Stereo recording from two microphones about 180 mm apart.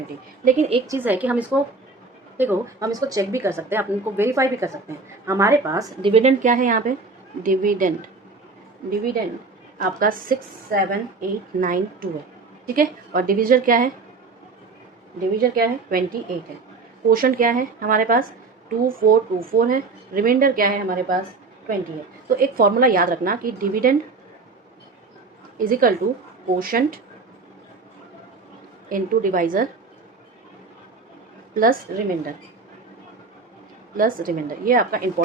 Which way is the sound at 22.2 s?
55° right (ahead or behind).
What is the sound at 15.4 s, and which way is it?
A woman's voice, 55° right (ahead or behind).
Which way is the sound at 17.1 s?
55° right (ahead or behind).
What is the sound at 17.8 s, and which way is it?
Speech, 50° right (ahead or behind).